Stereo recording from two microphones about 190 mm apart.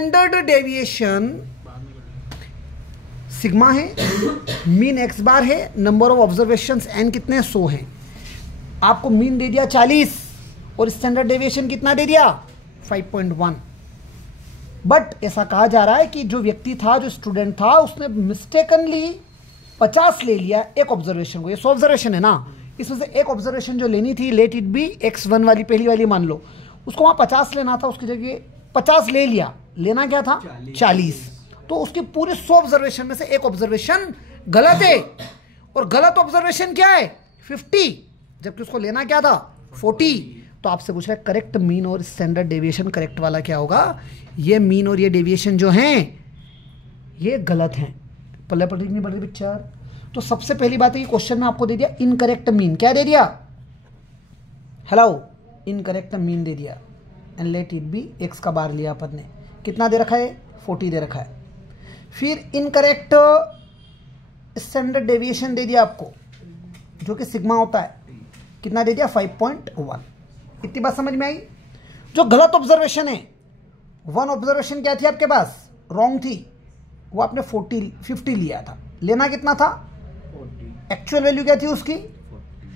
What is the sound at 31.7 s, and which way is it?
Speech, 20° left (ahead or behind).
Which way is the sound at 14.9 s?
25° left (ahead or behind).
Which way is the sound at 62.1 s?
20° left (ahead or behind).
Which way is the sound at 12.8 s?
50° left (ahead or behind).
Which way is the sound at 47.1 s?
45° left (ahead or behind).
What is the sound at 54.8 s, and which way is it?
A man's voice, 30° left (ahead or behind).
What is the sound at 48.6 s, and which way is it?
Speech, 25° left (ahead or behind).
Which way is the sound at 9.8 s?
40° left (ahead or behind).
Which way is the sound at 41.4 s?
40° left (ahead or behind).